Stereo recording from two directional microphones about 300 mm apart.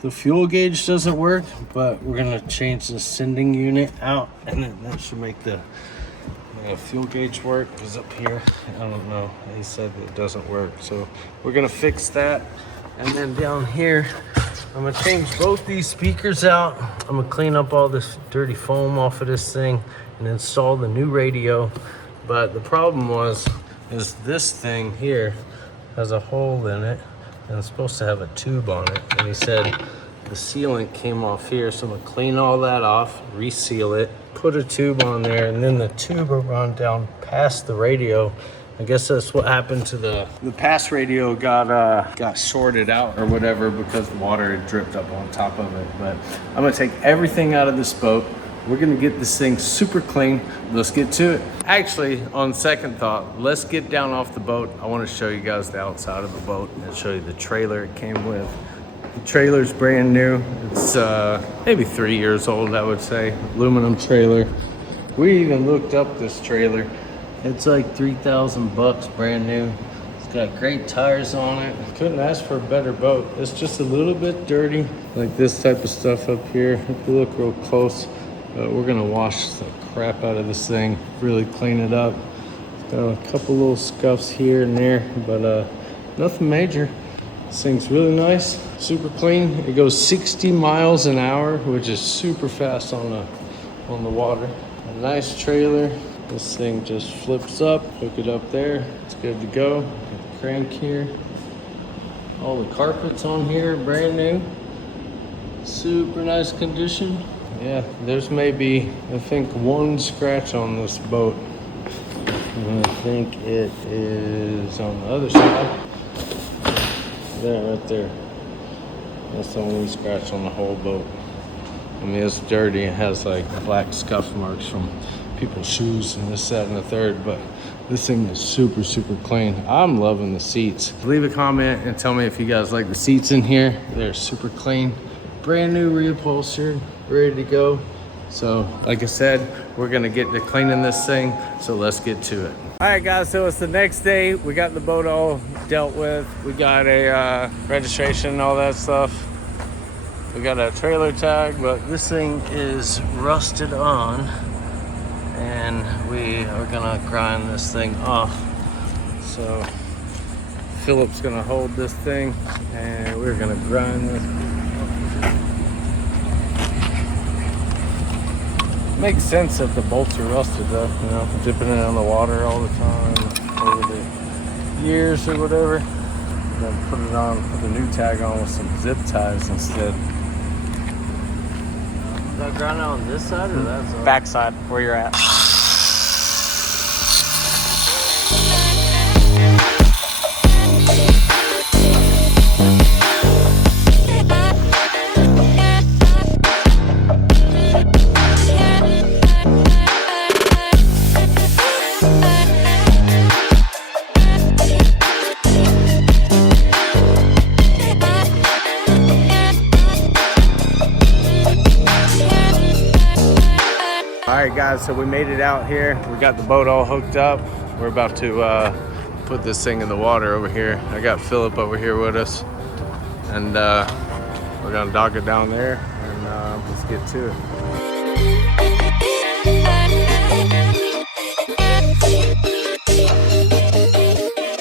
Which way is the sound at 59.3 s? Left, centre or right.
Centre.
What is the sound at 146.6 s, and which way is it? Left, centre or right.
Speech, right.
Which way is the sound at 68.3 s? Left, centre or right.
Centre.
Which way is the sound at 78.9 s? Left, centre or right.
Centre.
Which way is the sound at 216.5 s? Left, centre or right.
Centre.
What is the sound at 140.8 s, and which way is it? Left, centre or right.
Speech, centre.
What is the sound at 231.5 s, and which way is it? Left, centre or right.
Music, centre.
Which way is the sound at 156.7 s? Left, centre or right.
Centre.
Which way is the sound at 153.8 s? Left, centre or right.
Centre.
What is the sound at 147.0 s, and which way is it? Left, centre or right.
Speech, centre.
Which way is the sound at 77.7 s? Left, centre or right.
Centre.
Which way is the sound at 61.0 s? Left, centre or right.
Centre.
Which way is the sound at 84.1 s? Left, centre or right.
Centre.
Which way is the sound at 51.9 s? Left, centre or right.
Centre.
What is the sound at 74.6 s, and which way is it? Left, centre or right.
Speech, centre.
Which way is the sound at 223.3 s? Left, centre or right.
Centre.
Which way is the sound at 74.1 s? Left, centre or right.
Left.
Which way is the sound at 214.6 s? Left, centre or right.
Centre.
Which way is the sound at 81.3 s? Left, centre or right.
Right.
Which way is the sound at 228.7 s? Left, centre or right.
Centre.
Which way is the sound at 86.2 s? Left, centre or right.
Centre.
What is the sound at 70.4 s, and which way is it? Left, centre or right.
Speech, centre.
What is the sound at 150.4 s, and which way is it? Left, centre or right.
Speech, centre.